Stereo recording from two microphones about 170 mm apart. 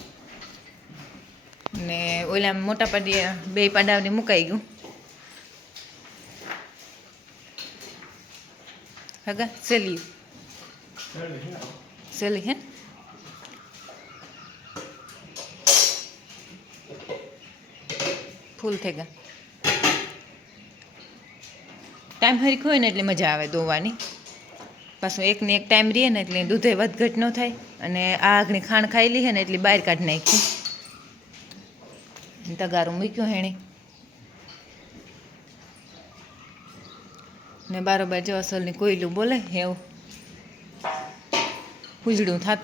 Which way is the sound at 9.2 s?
5° right (ahead or behind).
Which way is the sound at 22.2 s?
20° right (ahead or behind).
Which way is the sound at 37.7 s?
5° right (ahead or behind).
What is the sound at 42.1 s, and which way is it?
A woman's voice, 25° right (ahead or behind).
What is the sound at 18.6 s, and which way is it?
A woman's voice, 5° right (ahead or behind).